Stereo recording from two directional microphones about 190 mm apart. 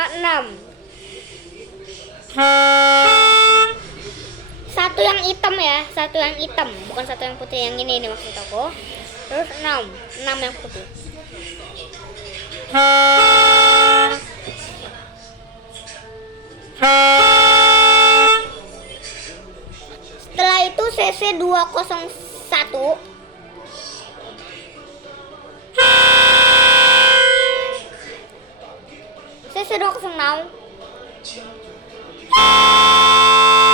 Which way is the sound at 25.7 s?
15° right (ahead or behind).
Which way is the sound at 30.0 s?
20° left (ahead or behind).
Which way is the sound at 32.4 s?
15° right (ahead or behind).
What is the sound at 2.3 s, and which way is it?
Harmonica, 15° right (ahead or behind).